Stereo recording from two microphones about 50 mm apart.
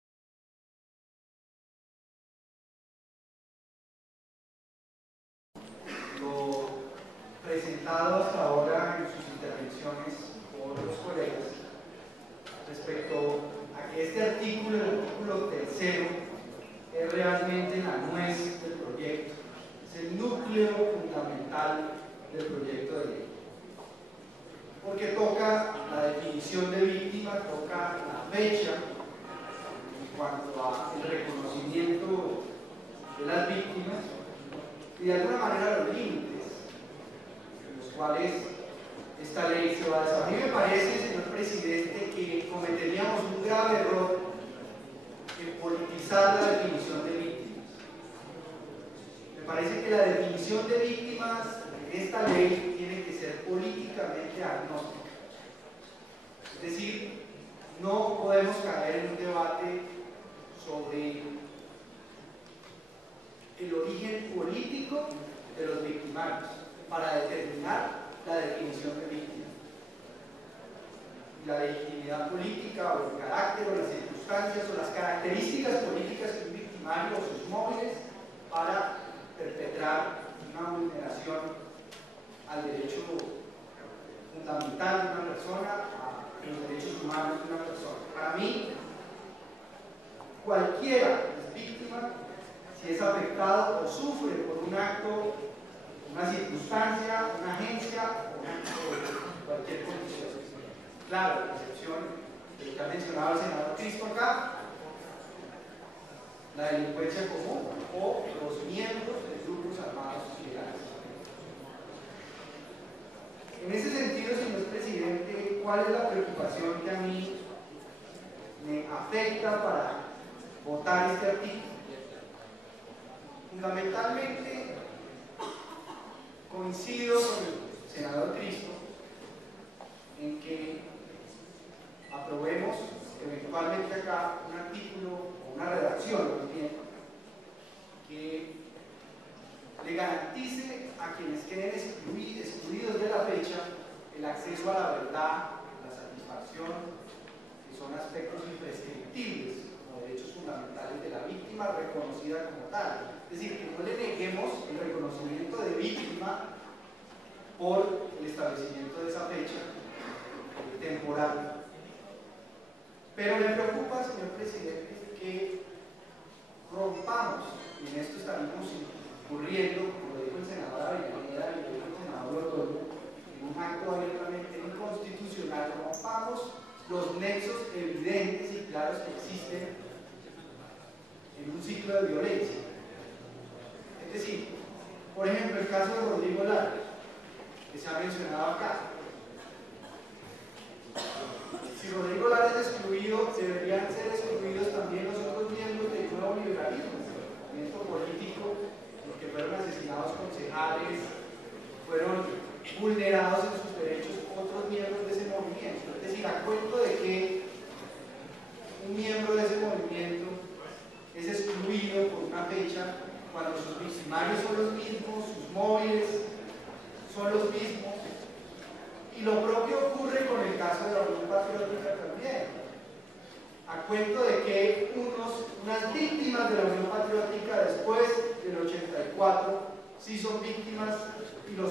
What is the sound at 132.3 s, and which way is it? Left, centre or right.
A man's voice, centre.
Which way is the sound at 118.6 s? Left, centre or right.
Centre.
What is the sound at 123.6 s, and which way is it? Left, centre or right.
A man's voice, centre.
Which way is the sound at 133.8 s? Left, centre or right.
Centre.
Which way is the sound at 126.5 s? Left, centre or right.
Centre.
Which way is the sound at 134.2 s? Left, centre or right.
Centre.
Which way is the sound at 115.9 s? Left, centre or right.
Centre.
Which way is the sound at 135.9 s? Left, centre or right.
Centre.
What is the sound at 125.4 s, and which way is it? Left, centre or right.
Chuckle, centre.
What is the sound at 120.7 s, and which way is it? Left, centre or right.
A man's voice, right.